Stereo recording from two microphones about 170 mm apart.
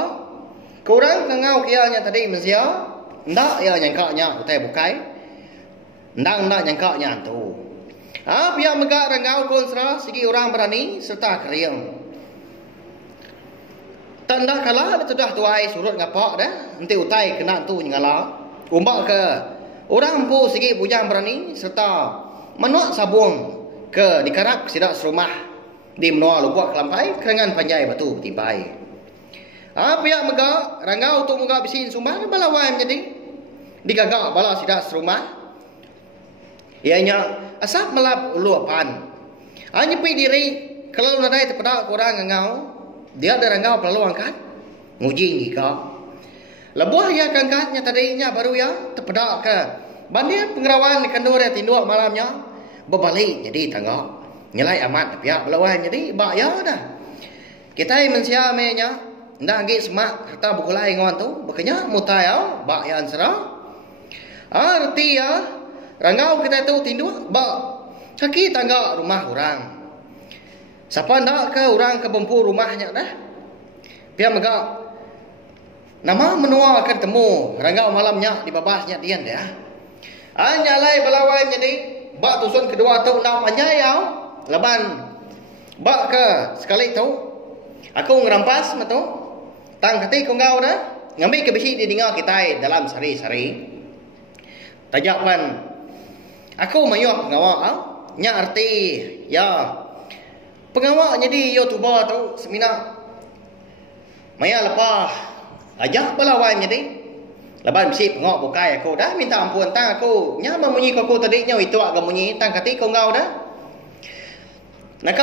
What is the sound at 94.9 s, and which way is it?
A man's voice, 60° right (ahead or behind).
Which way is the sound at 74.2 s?
60° right (ahead or behind).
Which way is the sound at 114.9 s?
60° right (ahead or behind).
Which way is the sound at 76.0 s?
60° right (ahead or behind).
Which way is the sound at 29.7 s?
60° right (ahead or behind).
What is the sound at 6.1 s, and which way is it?
A woman's voice, 55° right (ahead or behind).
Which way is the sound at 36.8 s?
60° right (ahead or behind).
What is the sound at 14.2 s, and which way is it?
A woman's voice, 60° right (ahead or behind).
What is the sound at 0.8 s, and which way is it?
A woman's voice, 60° right (ahead or behind).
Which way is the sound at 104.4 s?
55° right (ahead or behind).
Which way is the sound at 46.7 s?
60° right (ahead or behind).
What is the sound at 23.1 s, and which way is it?
A man's voice, 50° right (ahead or behind).